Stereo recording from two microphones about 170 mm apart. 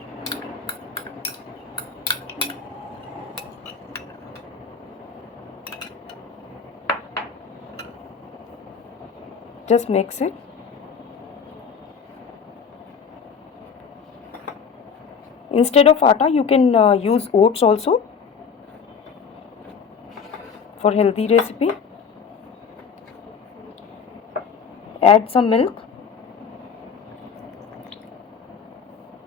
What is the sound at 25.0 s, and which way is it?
A woman's voice, 35° left (ahead or behind).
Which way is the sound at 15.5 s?
40° left (ahead or behind).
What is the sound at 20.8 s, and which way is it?
A woman's voice, 40° left (ahead or behind).